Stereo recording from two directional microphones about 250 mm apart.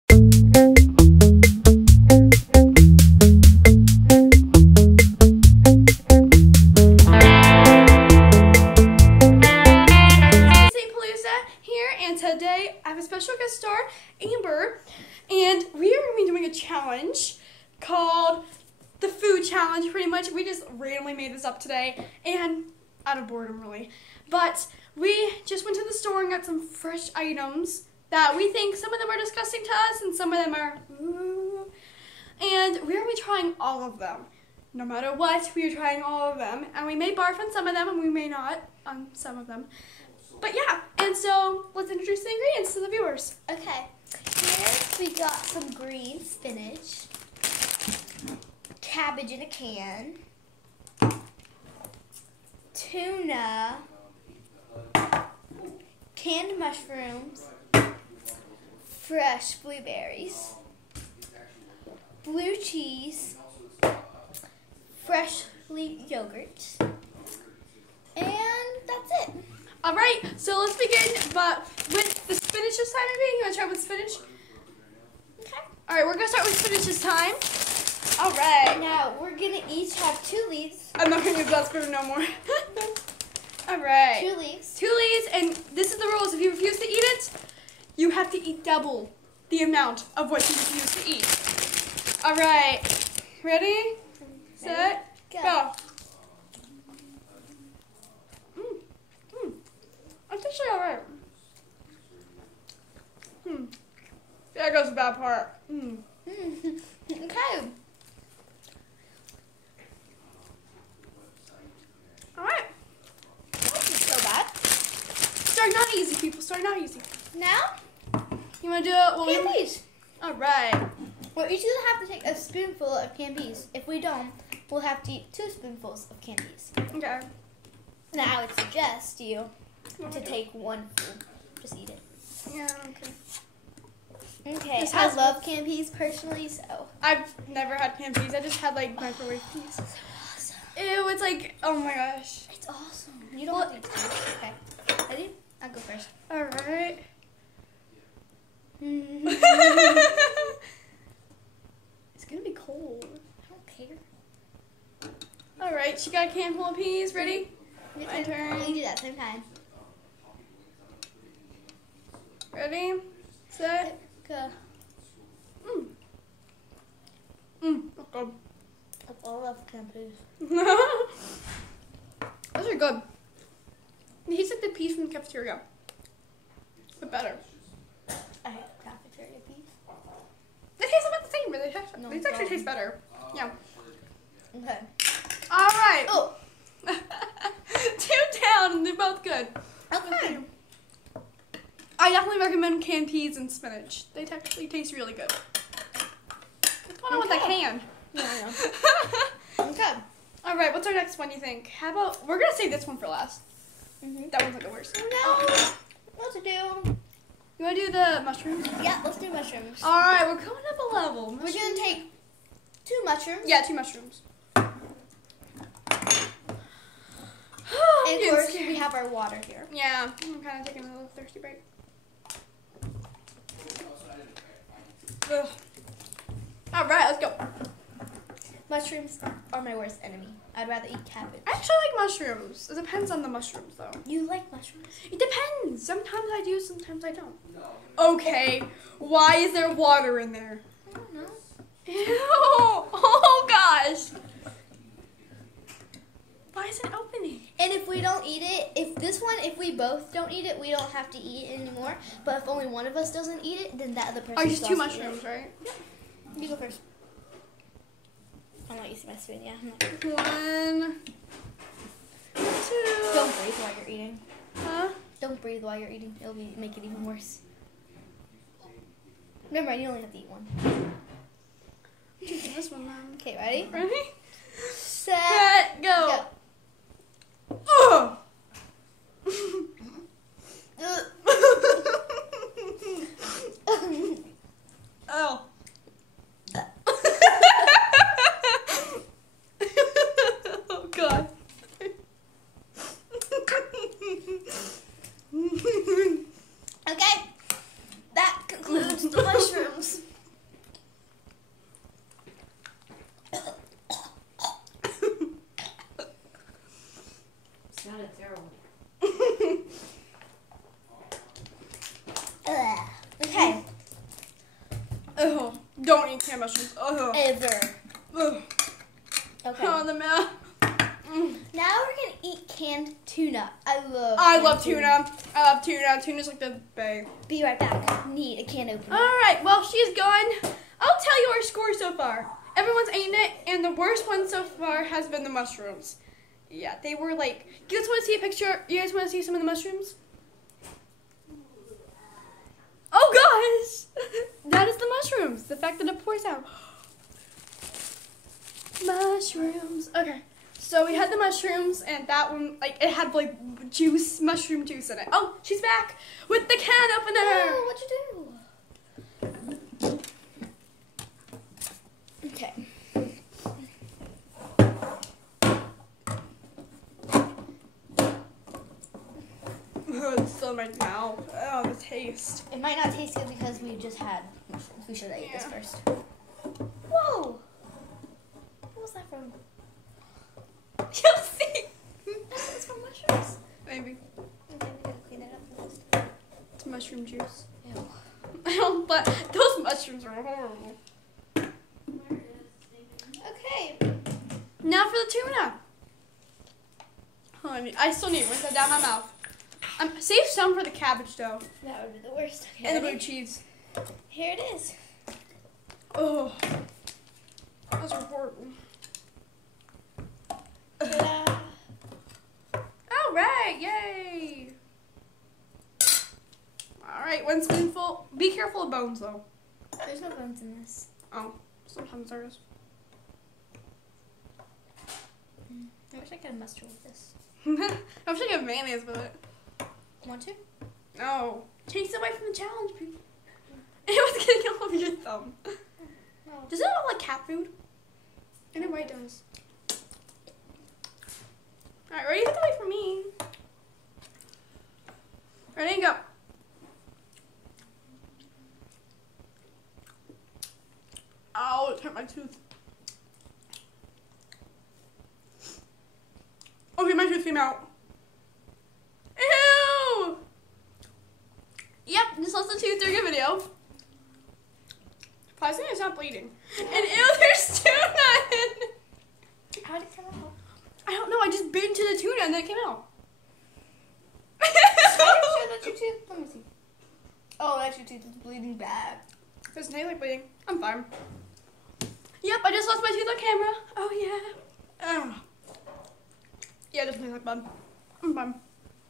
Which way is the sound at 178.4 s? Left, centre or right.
Centre.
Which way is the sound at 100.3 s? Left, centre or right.
Centre.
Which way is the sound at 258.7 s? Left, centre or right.
Left.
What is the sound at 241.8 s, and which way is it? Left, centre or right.
A woman's voice, centre.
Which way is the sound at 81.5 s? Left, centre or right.
Centre.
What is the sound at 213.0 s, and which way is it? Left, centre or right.
A woman's voice, centre.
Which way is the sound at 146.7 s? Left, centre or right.
Centre.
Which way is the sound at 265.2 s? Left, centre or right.
Centre.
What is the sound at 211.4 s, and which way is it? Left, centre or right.
A woman's voice, centre.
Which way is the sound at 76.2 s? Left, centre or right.
Centre.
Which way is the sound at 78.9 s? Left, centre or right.
Centre.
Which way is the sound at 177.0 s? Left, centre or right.
Centre.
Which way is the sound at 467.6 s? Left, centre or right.
Centre.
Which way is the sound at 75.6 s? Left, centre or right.
Centre.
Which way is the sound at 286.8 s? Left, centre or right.
Centre.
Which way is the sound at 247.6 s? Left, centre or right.
Centre.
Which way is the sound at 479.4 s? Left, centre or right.
Centre.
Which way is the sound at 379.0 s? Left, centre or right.
Centre.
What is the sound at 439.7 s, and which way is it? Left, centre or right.
Tick-tock, centre.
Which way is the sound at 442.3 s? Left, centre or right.
Centre.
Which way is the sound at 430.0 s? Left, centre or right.
Centre.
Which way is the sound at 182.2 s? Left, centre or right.
Centre.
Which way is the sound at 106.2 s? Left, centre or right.
Centre.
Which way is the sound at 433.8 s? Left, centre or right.
Centre.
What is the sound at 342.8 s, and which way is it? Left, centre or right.
A woman's voice, centre.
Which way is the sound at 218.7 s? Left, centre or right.
Centre.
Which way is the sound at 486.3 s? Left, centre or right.
Centre.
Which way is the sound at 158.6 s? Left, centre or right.
Centre.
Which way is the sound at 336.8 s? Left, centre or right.
Centre.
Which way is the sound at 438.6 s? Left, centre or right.
Centre.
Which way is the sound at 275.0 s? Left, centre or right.
Centre.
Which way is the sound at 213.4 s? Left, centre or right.
Centre.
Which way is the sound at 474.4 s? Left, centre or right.
Centre.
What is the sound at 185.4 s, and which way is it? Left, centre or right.
A woman's voice, centre.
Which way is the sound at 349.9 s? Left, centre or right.
Centre.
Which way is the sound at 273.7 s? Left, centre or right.
Centre.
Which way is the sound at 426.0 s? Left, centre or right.
Centre.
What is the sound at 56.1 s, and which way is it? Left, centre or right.
A woman's voice, centre.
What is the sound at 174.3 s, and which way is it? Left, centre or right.
A woman's voice, centre.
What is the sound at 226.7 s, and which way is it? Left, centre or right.
Speech, centre.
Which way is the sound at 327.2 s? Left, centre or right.
Centre.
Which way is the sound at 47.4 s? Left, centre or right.
Left.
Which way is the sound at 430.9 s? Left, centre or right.
Centre.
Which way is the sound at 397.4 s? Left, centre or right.
Centre.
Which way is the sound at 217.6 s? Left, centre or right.
Centre.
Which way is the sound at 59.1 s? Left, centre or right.
Centre.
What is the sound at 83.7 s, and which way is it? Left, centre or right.
A woman's voice, centre.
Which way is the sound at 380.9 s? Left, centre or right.
Centre.